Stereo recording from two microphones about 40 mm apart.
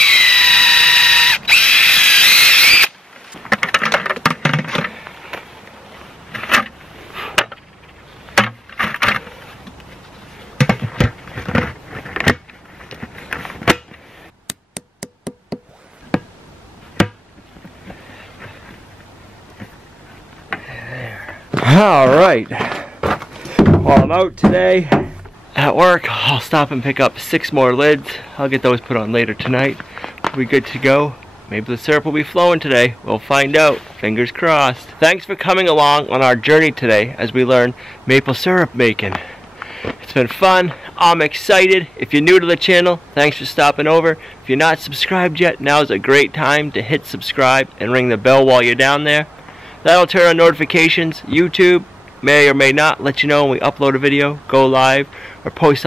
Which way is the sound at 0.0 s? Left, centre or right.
Centre.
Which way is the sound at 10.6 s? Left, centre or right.
Centre.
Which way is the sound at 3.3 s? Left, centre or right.
Centre.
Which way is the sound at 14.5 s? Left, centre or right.
Centre.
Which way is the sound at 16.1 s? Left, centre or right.
Centre.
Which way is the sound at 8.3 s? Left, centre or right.
Centre.